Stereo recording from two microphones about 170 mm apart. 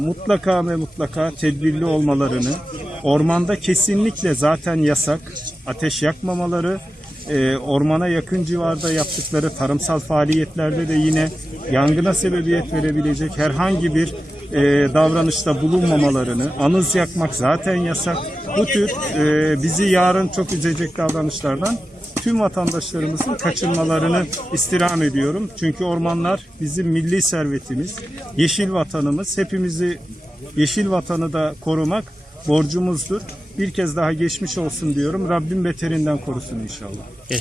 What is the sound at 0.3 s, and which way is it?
Speech, centre (ahead or behind).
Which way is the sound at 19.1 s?
Centre (ahead or behind).